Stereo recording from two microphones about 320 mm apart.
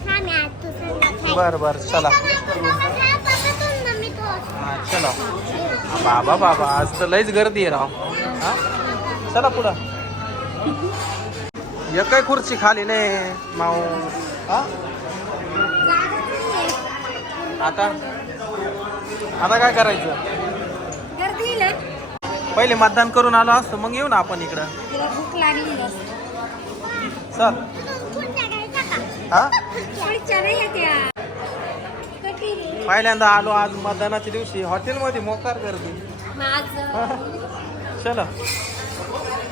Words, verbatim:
बर बर चला चला बाबा बाबा आज तर लईच गर्दी आहे राव. हा चला पुढं. एकही खुर्ची खाली नाही माऊ. हा आता आता काय करायचं. पहिले मतदान करून आलो असतो मग येऊ ना आपण इकडं. भूक लागली चल. हा पहिल्यांदा आलो आज मतदानाच्या दिवशी हॉटेलमध्ये मोकार गर्दी. चला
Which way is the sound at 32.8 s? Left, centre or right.
Centre.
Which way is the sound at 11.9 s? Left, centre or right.
Centre.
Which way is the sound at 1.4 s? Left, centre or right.
Centre.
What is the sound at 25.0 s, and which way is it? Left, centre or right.
Speech, left.